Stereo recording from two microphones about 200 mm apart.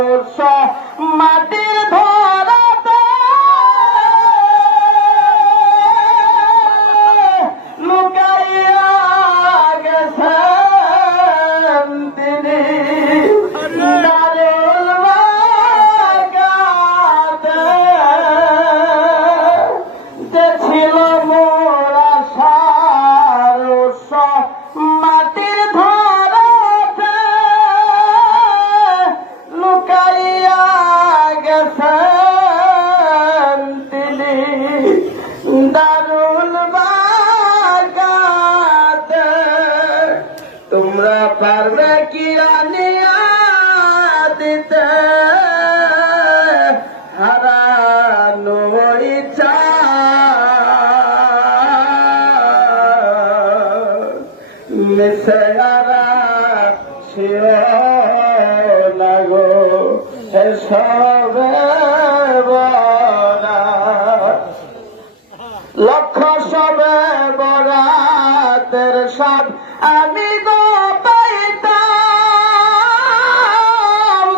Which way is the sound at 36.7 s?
15° right (ahead or behind).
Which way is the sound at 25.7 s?
10° left (ahead or behind).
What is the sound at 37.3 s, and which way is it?
Music, 15° right (ahead or behind).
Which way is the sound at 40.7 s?
55° right (ahead or behind).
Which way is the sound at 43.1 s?
55° right (ahead or behind).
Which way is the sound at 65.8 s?
20° right (ahead or behind).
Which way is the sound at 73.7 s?
10° right (ahead or behind).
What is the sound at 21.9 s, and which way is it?
Music, 20° left (ahead or behind).